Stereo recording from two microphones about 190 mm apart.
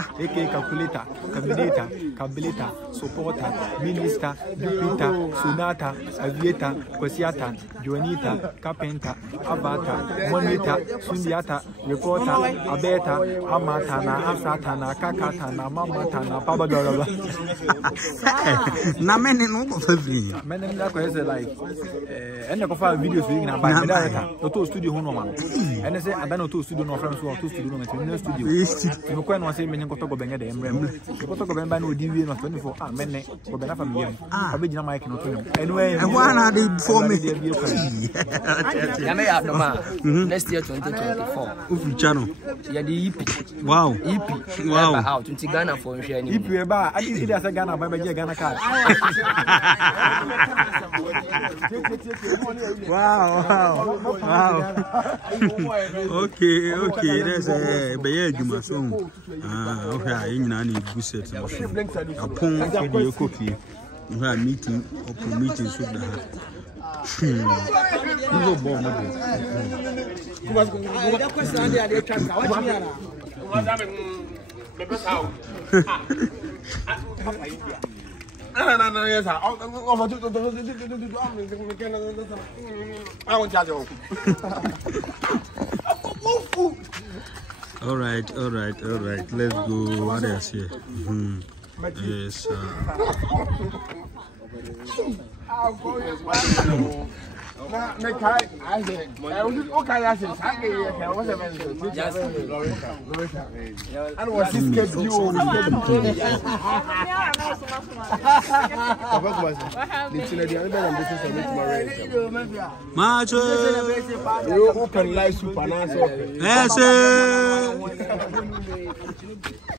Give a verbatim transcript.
aka calculator, combinator, calculator, supporter, minister, Jupiter, Sonata, Aviator, Cosiata, Juanita, Carpenter, Avatar, Monitor, Sundiata, Reporter, Abeta, Amatana, Afratana, Kakatana, Mamatana, Pabagoraba. Na many no favi. Many like like eh and go videos we na by director. To studio hono man. And say abano to studio no friends to studio no studio. No ko no say me nko to go benga de emrem. Ko to go benga no di we no twenty-four ah menne go benga family. Abegina mic no to no. Anyway, and one are they for me. Ya me have no ma. Next year twenty twenty-four. Ufu channel. Ya di E P. Wow. E P. Wow. Out twenty Ghana for share ni. E P e ba, I did say Ghana by by Ghana card. Wow, wow, wow. Okay, okay, that's a big song. Ah, okay, in any good set. A pong for the coffee. We have meeting, open meetings with the Hmm. No bomb. No, no, no, yes, I want to. All right, all right, all right. Let's go. What else here? Mm-hmm. Yes. Uh... Macho, you open live super now.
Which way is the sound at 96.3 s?
Centre (ahead or behind).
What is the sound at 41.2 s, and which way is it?
Speech, 5° left (ahead or behind).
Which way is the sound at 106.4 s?
20° left (ahead or behind).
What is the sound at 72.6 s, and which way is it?
A man's voice, 40° left (ahead or behind).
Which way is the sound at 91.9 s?
Centre (ahead or behind).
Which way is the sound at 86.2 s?
Centre (ahead or behind).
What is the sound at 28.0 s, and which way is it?
Speech, 15° left (ahead or behind).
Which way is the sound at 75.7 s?
10° left (ahead or behind).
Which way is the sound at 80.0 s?
35° left (ahead or behind).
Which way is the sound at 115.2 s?
40° left (ahead or behind).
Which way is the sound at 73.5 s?
5° right (ahead or behind).